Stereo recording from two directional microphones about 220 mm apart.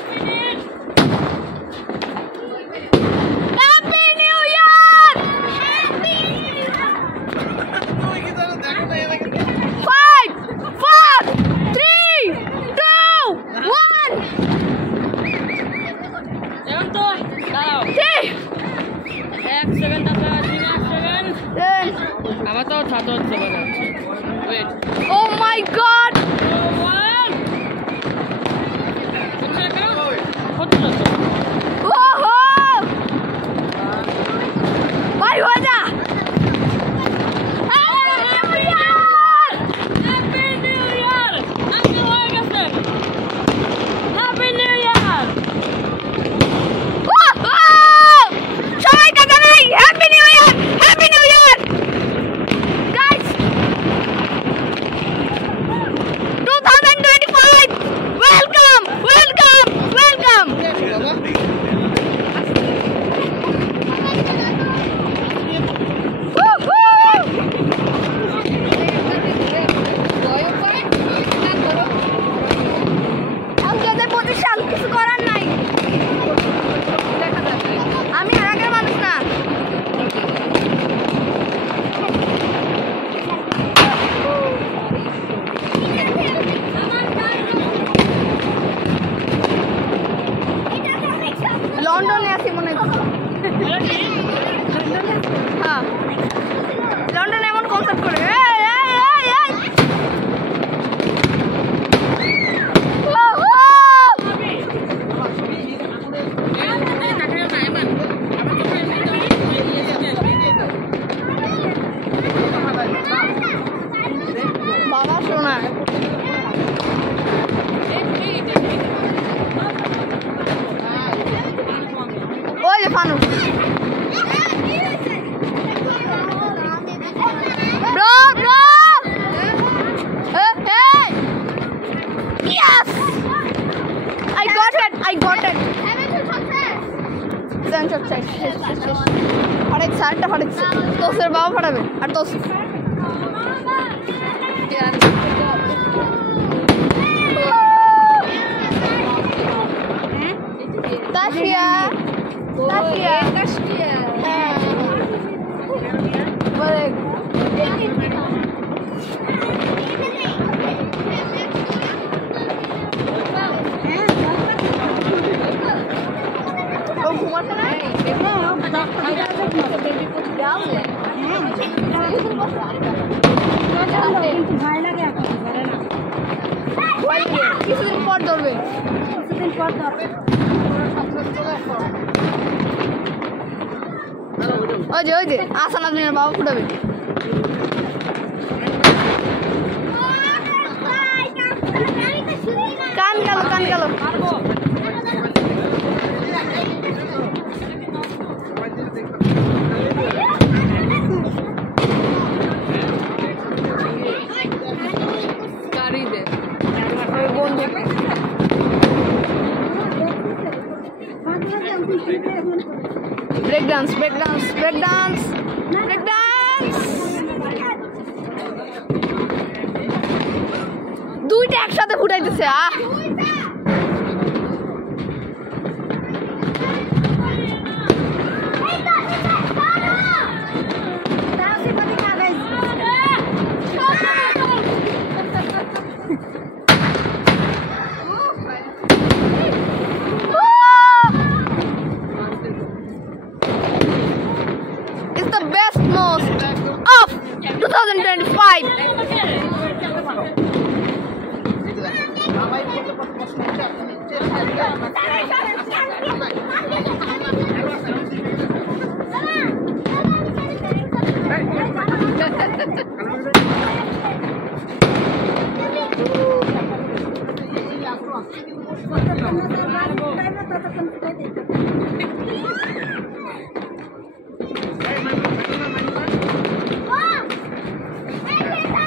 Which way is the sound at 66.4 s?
25° right (ahead or behind).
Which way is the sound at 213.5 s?
5° right (ahead or behind).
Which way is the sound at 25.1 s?
5° right (ahead or behind).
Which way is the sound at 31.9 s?
10° right (ahead or behind).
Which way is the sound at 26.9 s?
35° left (ahead or behind).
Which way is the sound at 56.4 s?
10° left (ahead or behind).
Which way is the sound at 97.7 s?
10° left (ahead or behind).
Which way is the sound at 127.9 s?
15° right (ahead or behind).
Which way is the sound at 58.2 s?
15° left (ahead or behind).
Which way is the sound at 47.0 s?
15° right (ahead or behind).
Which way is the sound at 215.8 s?
25° right (ahead or behind).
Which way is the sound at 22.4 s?
40° left (ahead or behind).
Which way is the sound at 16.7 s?
20° right (ahead or behind).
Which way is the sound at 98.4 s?
5° right (ahead or behind).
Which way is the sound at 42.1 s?
25° left (ahead or behind).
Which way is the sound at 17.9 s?
Centre (ahead or behind).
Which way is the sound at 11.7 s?
15° right (ahead or behind).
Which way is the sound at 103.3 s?
15° right (ahead or behind).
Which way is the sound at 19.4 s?
35° left (ahead or behind).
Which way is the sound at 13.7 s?
20° right (ahead or behind).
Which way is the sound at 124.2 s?
50° right (ahead or behind).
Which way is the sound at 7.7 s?
50° right (ahead or behind).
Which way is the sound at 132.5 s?
20° right (ahead or behind).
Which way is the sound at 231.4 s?
50° right (ahead or behind).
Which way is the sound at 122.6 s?
15° right (ahead or behind).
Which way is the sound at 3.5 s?
25° right (ahead or behind).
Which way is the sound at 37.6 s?
25° right (ahead or behind).